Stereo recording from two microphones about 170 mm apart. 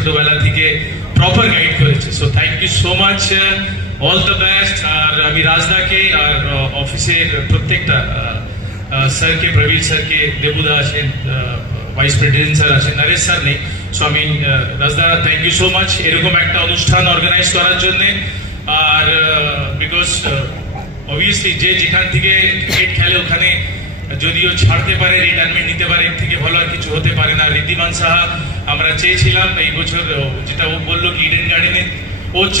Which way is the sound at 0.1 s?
45° right (ahead or behind).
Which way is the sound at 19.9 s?
50° right (ahead or behind).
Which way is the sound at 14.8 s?
50° right (ahead or behind).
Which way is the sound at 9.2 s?
50° right (ahead or behind).